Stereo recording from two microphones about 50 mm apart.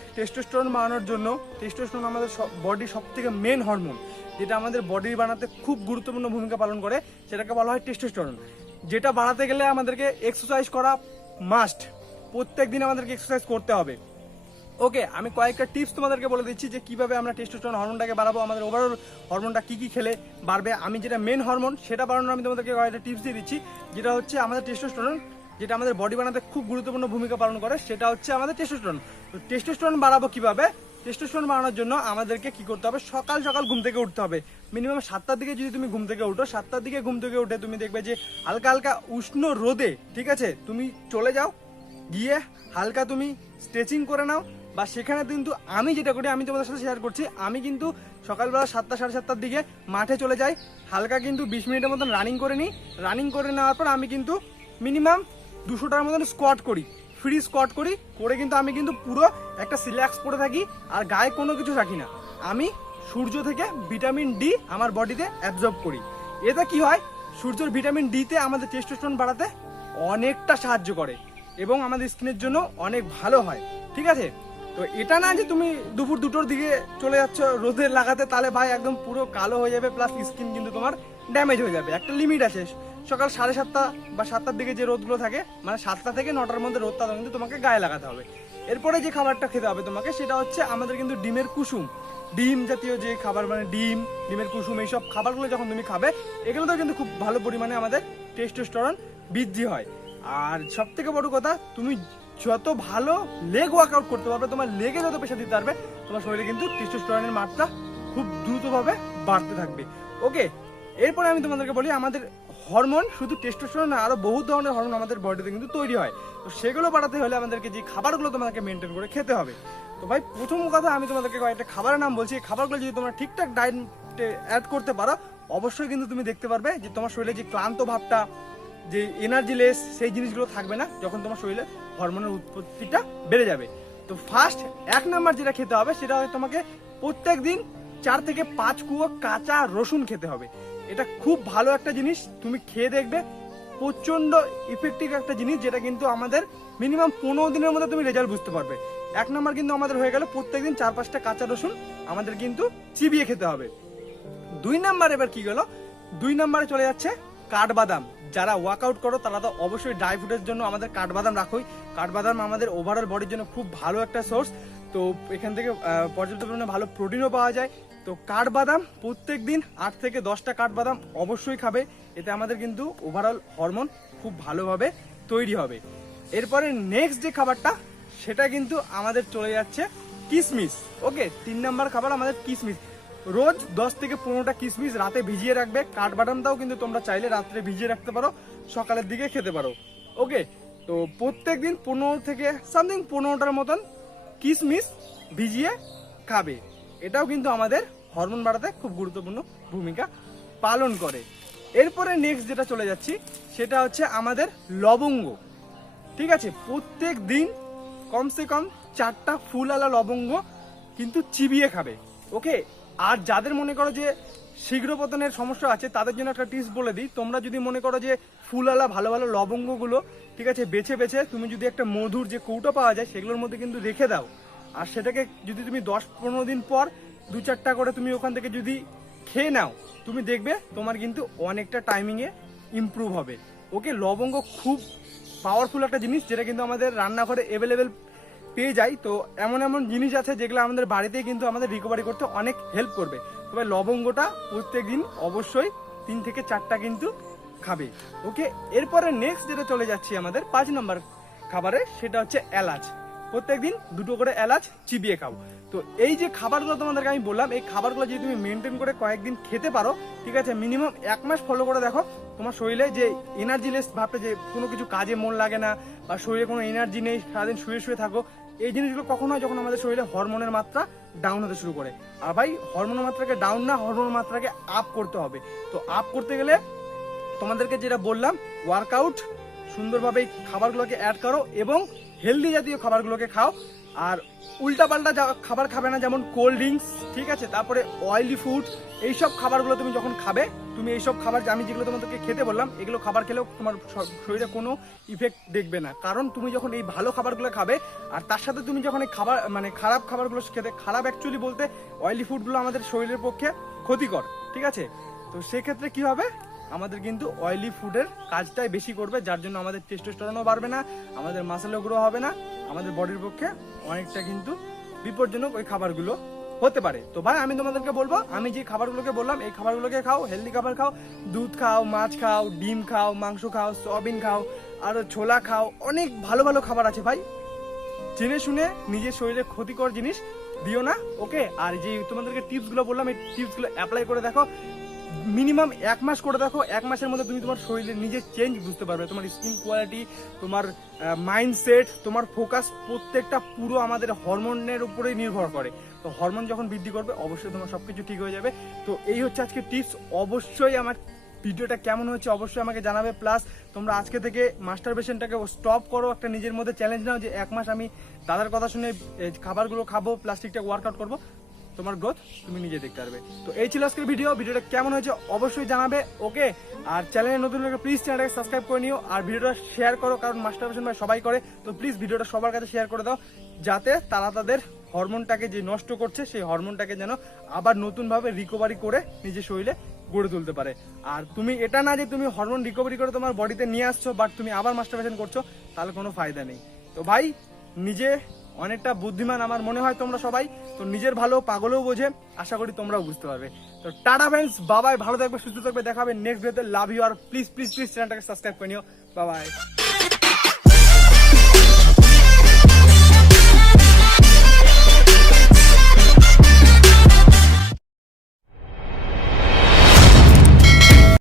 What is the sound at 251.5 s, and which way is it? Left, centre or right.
A man's voice, left.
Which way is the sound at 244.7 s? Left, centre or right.
Left.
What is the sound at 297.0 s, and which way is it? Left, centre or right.
A man's voice, left.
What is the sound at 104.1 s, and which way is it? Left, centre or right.
A man's voice, centre.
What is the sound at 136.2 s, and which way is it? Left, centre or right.
Speech, centre.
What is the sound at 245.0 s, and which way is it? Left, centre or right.
Speech, centre.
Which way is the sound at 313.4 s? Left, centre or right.
Left.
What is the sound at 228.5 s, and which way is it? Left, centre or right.
A man's voice, left.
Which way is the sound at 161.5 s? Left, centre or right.
Centre.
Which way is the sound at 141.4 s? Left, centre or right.
Left.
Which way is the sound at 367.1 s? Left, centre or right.
Left.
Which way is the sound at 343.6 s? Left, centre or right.
Left.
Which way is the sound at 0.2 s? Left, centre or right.
Centre.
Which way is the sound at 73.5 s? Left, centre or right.
Centre.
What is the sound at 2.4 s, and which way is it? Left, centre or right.
Speech, centre.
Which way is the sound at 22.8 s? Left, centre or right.
Left.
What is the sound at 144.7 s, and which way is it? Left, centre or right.
A man's voice, centre.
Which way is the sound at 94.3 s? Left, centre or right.
Centre.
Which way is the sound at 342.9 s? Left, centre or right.
Centre.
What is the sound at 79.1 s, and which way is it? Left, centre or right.
A man's voice, left.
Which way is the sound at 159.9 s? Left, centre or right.
Centre.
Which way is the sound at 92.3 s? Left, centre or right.
Left.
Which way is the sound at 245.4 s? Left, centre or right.
Left.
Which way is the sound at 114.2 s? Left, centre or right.
Centre.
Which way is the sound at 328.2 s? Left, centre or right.
Centre.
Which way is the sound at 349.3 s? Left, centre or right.
Left.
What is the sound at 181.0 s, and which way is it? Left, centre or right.
A man's voice, left.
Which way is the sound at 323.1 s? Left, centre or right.
Centre.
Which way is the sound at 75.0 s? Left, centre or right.
Centre.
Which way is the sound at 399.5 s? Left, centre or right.
Centre.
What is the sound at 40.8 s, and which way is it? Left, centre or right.
Speech, centre.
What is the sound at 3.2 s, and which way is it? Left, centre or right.
Speech, centre.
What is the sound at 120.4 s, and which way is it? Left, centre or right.
A man's voice, centre.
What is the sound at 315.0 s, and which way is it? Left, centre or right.
A man's voice, centre.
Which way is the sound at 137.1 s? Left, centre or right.
Centre.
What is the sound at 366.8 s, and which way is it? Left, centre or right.
Speech, centre.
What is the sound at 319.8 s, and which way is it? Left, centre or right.
Speech, left.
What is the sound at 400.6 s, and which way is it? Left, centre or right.
Music, centre.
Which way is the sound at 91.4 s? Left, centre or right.
Centre.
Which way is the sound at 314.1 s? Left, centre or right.
Centre.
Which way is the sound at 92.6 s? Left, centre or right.
Centre.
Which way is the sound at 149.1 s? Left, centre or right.
Centre.